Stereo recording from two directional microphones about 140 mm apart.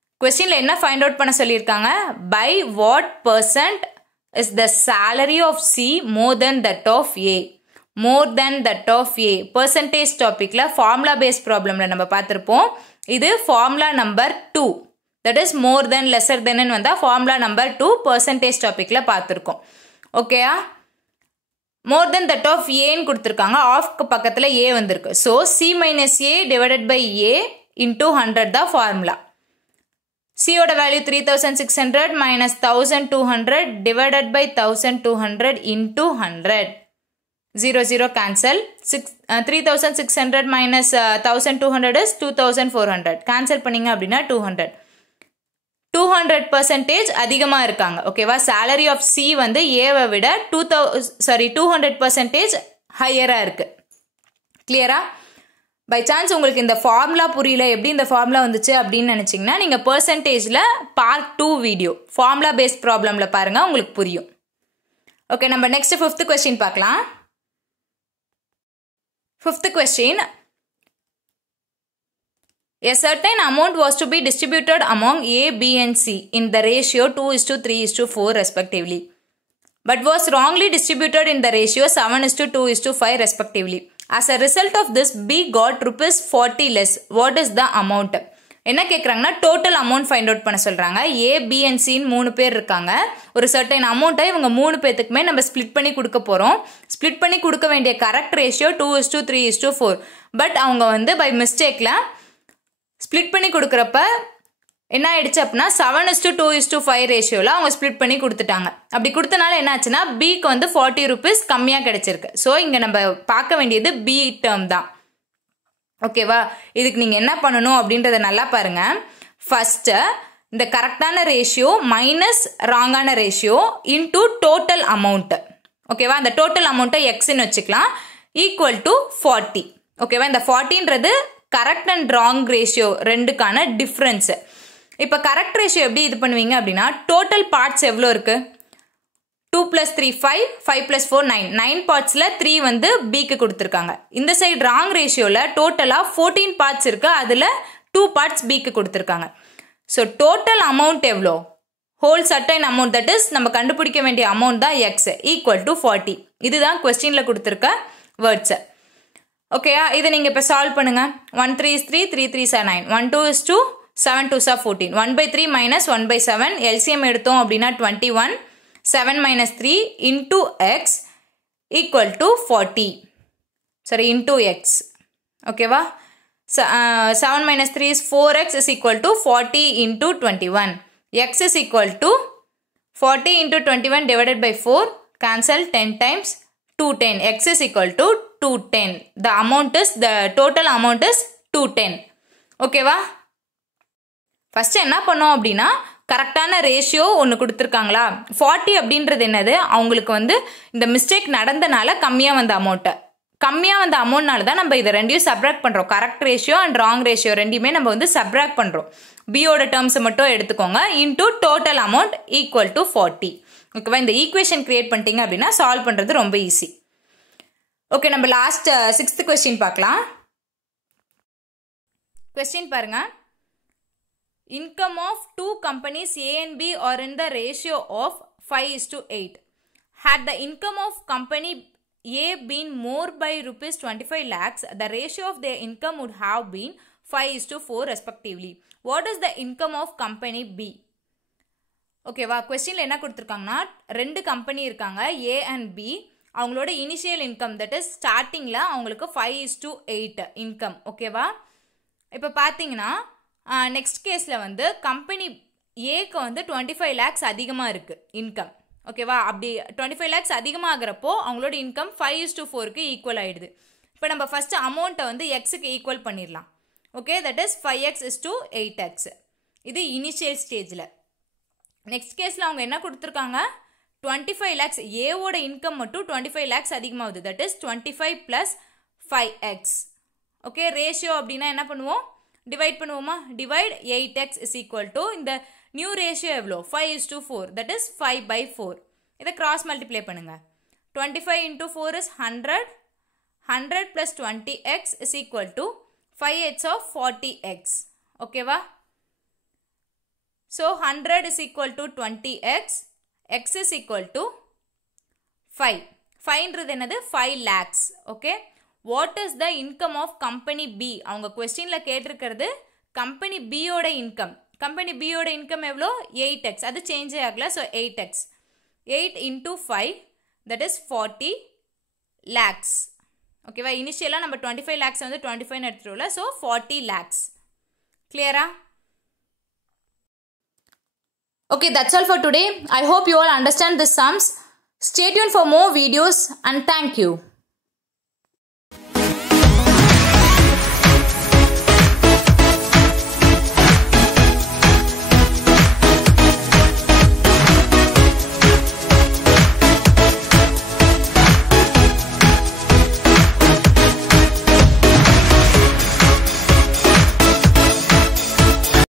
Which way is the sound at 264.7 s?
5° right (ahead or behind).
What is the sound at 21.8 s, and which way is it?
A woman's voice, 15° right (ahead or behind).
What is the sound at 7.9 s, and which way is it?
A woman's voice, centre (ahead or behind).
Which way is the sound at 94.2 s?
20° right (ahead or behind).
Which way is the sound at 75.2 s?
10° right (ahead or behind).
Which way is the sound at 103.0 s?
20° right (ahead or behind).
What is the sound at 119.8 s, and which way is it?
A woman's voice, 20° right (ahead or behind).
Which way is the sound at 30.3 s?
15° right (ahead or behind).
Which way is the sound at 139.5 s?
20° right (ahead or behind).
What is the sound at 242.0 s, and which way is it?
A woman's voice, 15° right (ahead or behind).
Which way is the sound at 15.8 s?
20° right (ahead or behind).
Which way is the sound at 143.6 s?
20° right (ahead or behind).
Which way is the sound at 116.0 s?
20° right (ahead or behind).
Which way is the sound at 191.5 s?
10° right (ahead or behind).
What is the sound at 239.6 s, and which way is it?
A woman's voice, 10° right (ahead or behind).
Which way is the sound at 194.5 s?
20° right (ahead or behind).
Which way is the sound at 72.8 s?
10° right (ahead or behind).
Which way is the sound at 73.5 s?
Centre (ahead or behind).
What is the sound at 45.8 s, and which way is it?
A woman's voice, 10° right (ahead or behind).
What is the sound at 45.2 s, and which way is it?
Finger snapping, 10° right (ahead or behind).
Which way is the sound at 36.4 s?
15° right (ahead or behind).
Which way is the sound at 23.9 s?
20° right (ahead or behind).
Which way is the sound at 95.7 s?
20° right (ahead or behind).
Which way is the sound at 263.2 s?
15° right (ahead or behind).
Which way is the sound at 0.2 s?
15° right (ahead or behind).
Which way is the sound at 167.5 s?
15° right (ahead or behind).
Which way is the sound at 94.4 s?
5° right (ahead or behind).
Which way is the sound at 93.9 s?
5° right (ahead or behind).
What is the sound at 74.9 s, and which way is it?
A woman's voice, centre (ahead or behind).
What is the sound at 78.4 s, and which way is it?
A woman's voice, 20° right (ahead or behind).